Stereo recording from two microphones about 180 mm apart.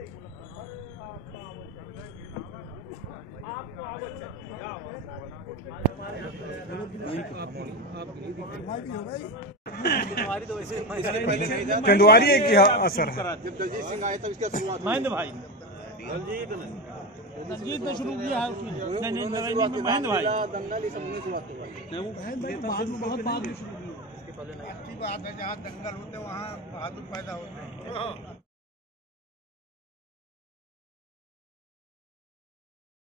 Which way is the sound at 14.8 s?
10° right (ahead or behind).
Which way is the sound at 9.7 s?
60° left (ahead or behind).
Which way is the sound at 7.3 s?
65° right (ahead or behind).